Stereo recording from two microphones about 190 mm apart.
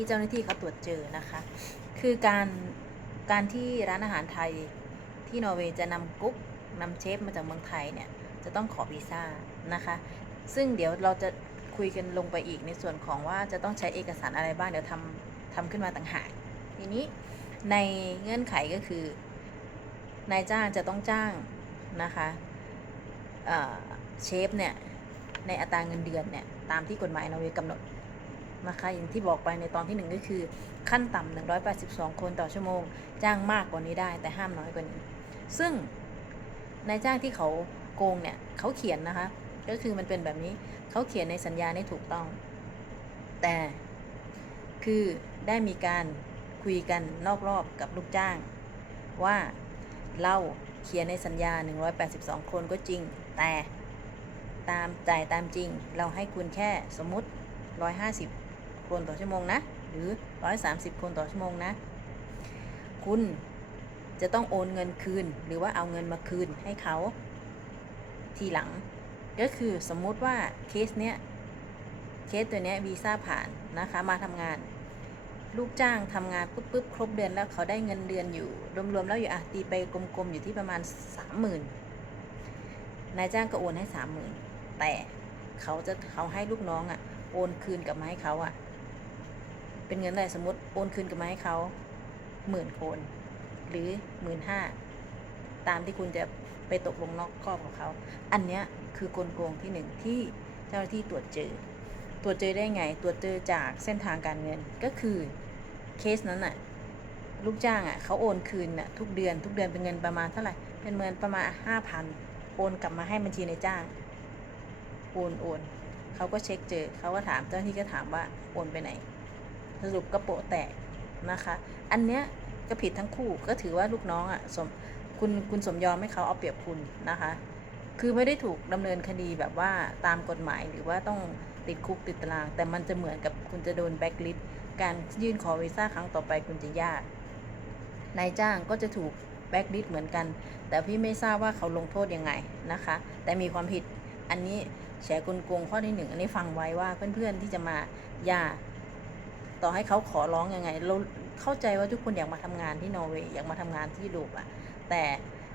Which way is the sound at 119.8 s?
Centre (ahead or behind).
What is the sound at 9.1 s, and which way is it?
A woman's voice, centre (ahead or behind).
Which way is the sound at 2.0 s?
Centre (ahead or behind).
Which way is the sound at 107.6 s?
5° right (ahead or behind).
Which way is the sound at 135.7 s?
Centre (ahead or behind).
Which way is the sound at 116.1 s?
Centre (ahead or behind).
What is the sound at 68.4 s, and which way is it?
A woman's voice, 5° right (ahead or behind).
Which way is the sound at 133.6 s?
Centre (ahead or behind).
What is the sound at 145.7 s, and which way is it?
A woman's voice, centre (ahead or behind).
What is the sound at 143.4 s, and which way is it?
Speech, 20° right (ahead or behind).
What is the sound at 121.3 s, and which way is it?
A woman's voice, centre (ahead or behind).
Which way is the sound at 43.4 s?
Centre (ahead or behind).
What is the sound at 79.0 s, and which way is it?
A woman's voice, 5° right (ahead or behind).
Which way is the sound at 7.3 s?
Centre (ahead or behind).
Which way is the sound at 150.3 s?
Centre (ahead or behind).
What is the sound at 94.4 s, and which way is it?
Speech, centre (ahead or behind).